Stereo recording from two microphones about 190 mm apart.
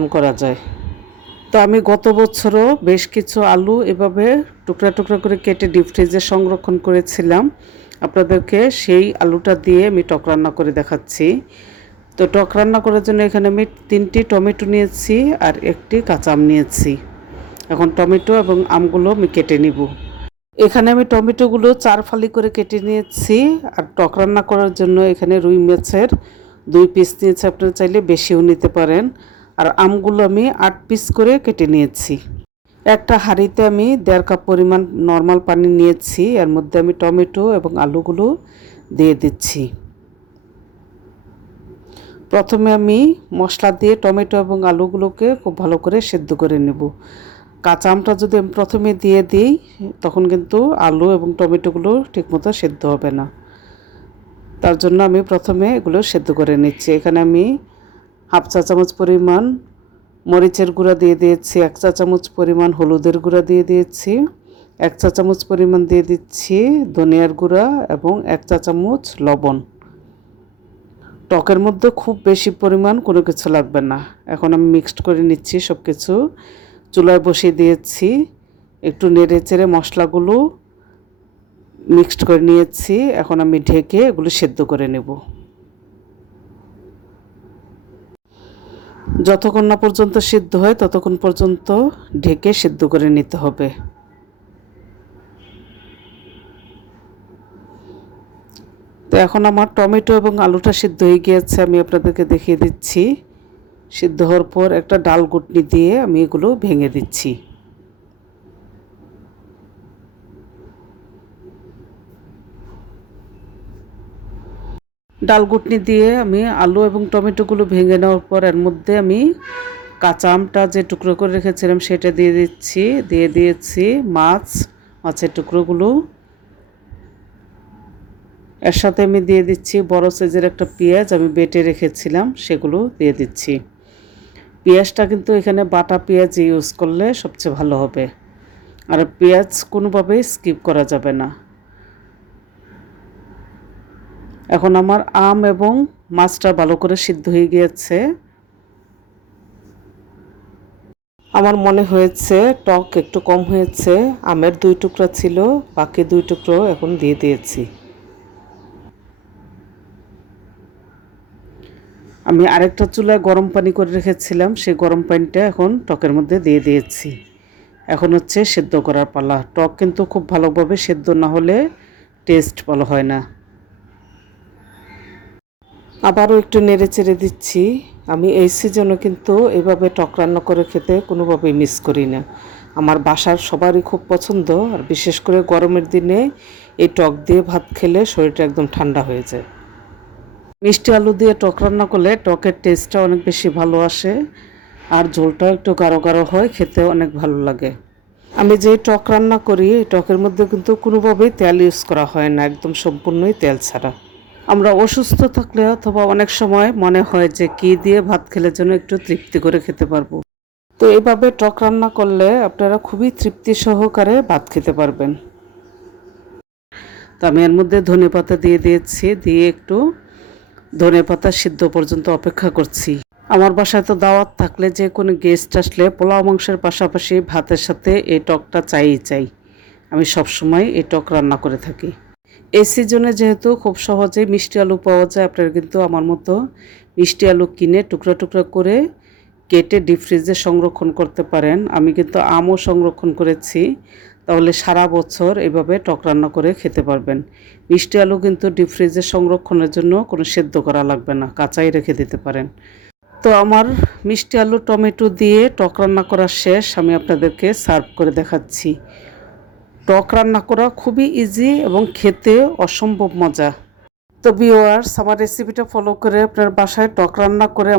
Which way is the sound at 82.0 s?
50° right (ahead or behind).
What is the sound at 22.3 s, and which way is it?
A woman's voice, 45° right (ahead or behind).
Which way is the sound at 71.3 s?
40° right (ahead or behind).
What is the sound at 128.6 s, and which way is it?
A woman's voice, 40° right (ahead or behind).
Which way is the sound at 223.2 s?
50° right (ahead or behind).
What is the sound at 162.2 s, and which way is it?
A woman's voice, 40° right (ahead or behind).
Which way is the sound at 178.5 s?
45° right (ahead or behind).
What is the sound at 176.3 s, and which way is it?
A woman's voice, 45° right (ahead or behind).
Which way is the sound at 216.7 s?
45° right (ahead or behind).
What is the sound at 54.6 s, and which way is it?
A woman's voice, 45° right (ahead or behind).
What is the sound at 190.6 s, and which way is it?
A woman's voice, 45° right (ahead or behind).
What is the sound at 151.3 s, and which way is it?
A woman's voice, 45° right (ahead or behind).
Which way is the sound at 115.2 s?
45° right (ahead or behind).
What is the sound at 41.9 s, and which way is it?
A woman's voice, 45° right (ahead or behind).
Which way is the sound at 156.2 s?
40° right (ahead or behind).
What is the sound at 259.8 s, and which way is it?
A woman's voice, 50° right (ahead or behind).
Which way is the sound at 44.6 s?
45° right (ahead or behind).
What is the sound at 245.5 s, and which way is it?
A woman's voice, 45° right (ahead or behind).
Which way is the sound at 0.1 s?
40° right (ahead or behind).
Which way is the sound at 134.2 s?
40° right (ahead or behind).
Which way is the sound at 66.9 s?
40° right (ahead or behind).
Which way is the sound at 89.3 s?
45° right (ahead or behind).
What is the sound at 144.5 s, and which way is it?
Speech, 30° right (ahead or behind).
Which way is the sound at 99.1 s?
50° right (ahead or behind).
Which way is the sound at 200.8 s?
50° right (ahead or behind).